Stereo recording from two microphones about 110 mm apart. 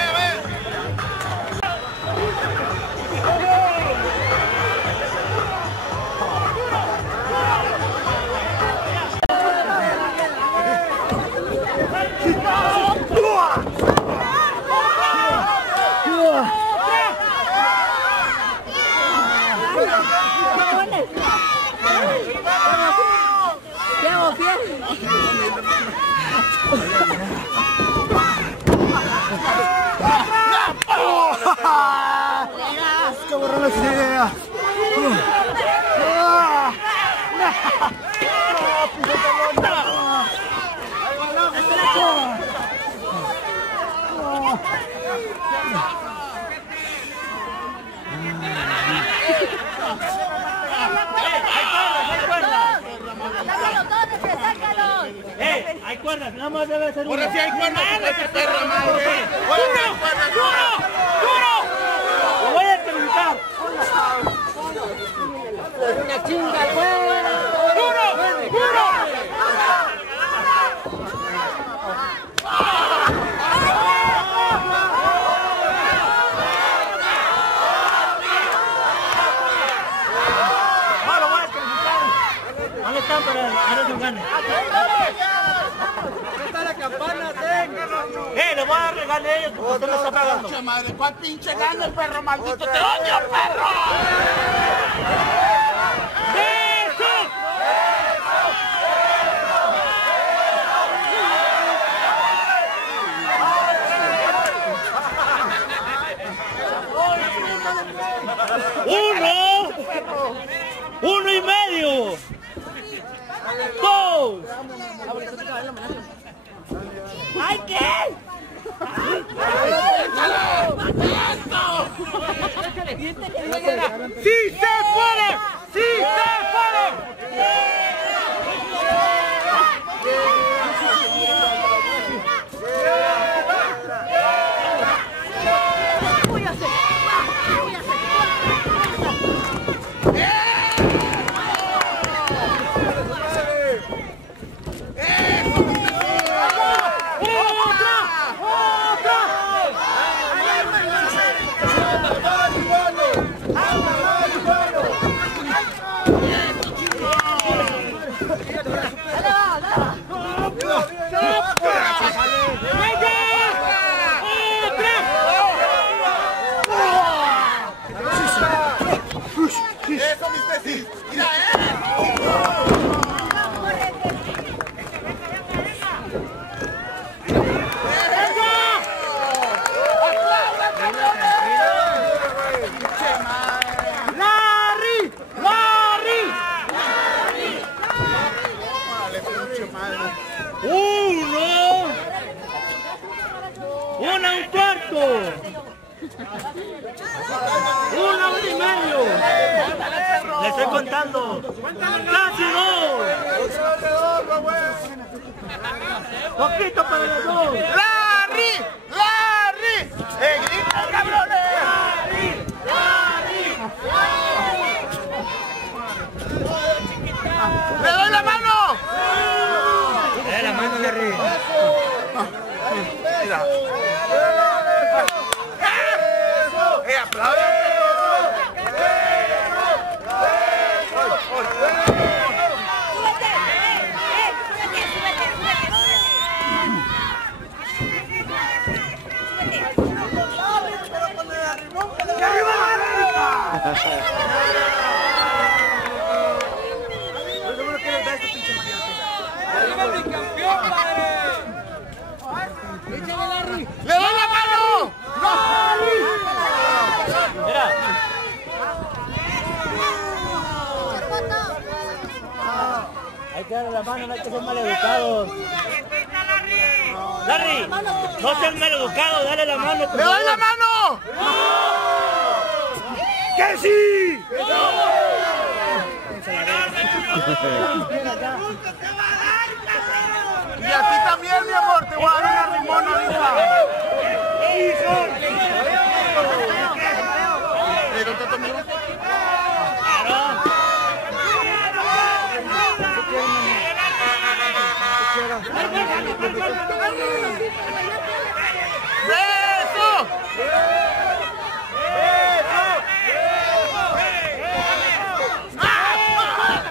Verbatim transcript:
¡Eh! ¡Hay cuerdas! Nada más debe ser uno. ¡Ahora sí hay cuerdas! ¡Perra madre! ¡Duro! ¡Duro! ¡Lo voy a terminar! ¡Una chinga, güey! ¡Duro! ¡Duro! ¿Dónde están para que no gane? ¿Dónde está la campana? ¡Eh! Le voy a dar regalo a ellos porque usted me está pagando. ¡Pinche madre! ¿Cuál pinche gana el perro maldito? ¡Te odio, perro! ¡Uno! ¡Uno y medio! ¡Dos! ¡Ay, qué! ¡Sí se puede! ¡Sí se puede! Eso, mi Ceci. Mira, eh. ¡Larry! ¡Larry! ¡Uno! ¡Una un cuarto! ¡Una hora y medio! ¡Le estoy contando! ¡Casi dos! ¡Poquito para los dos! ¡Larry! ¡Larry! ¡Eh, grita, cabrones! ¡Larry! ¡Larry! ¡Le doy la mano! ¡Le doy la mano, Larry! Mira. ¡Eh, aplaude! ¡Le doy la mano! Mira. Hay que darle la mano, no hay que ser mal educados. Larry, no seas mal educado, dale la mano. ¡Le doy la mano! ¡Que sí! Y a ti también, mi amor, te voy a dar una limón ahorita. ¿Pero te tomó? ¡Eso!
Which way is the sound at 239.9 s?
40° right (ahead or behind).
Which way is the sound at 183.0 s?
20° left (ahead or behind).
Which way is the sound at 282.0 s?
10° right (ahead or behind).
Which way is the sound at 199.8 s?
5° right (ahead or behind).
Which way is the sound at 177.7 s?
30° left (ahead or behind).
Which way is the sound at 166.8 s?
Centre (ahead or behind).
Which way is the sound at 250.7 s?
25° right (ahead or behind).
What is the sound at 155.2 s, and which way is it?
Run, 30° left (ahead or behind).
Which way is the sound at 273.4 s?
20° right (ahead or behind).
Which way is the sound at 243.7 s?
40° right (ahead or behind).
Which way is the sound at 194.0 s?
5° left (ahead or behind).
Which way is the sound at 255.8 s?
25° right (ahead or behind).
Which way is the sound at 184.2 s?
10° left (ahead or behind).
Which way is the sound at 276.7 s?
55° left (ahead or behind).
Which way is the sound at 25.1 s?
35° left (ahead or behind).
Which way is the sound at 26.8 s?
40° left (ahead or behind).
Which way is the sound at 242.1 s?
20° right (ahead or behind).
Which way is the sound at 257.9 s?
45° left (ahead or behind).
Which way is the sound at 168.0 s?
25° left (ahead or behind).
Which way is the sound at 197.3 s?
5° left (ahead or behind).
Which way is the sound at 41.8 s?
15° left (ahead or behind).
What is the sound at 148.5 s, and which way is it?
Battle cry, 25° left (ahead or behind).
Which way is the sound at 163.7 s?
30° left (ahead or behind).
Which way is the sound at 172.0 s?
25° left (ahead or behind).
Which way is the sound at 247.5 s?
5° right (ahead or behind).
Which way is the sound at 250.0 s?
15° right (ahead or behind).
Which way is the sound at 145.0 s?
35° left (ahead or behind).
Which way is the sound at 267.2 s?
10° left (ahead or behind).